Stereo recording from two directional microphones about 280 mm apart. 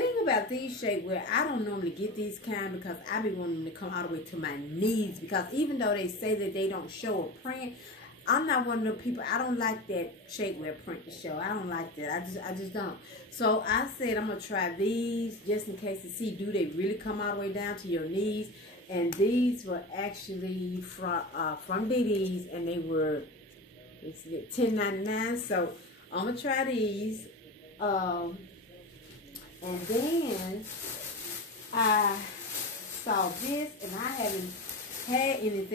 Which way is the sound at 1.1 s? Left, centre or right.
Left.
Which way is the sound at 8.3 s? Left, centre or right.
Left.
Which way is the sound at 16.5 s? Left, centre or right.
Left.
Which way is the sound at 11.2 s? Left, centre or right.
Left.